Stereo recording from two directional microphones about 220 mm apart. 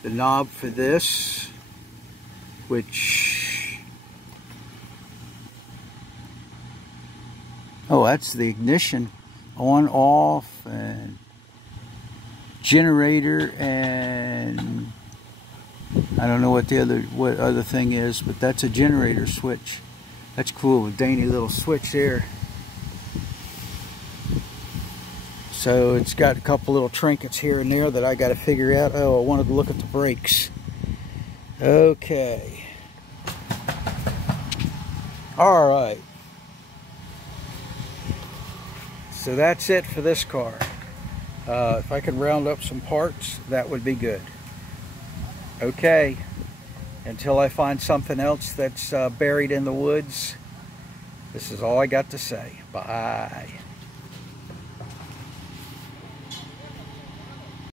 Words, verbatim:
the knob for this, which, oh, that's the ignition, on, off, and generator, and I don't know what the other what other thing is, but that's a generator switch. That's cool, a dainty little switch there. So it's got a couple little trinkets here and there that I got to figure out. Oh, I wanted to look at the brakes. Okay. All right. So that's it for this car. Uh, if I could round up some parts, that would be good. Okay. Until I find something else that's uh, buried in the woods, this is all I got to say. Bye.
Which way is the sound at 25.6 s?
20° left (ahead or behind).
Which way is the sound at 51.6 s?
5° left (ahead or behind).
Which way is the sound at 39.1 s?
10° left (ahead or behind).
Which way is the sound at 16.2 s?
15° left (ahead or behind).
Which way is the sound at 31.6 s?
35° left (ahead or behind).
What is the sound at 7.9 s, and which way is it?
Speech, 20° left (ahead or behind).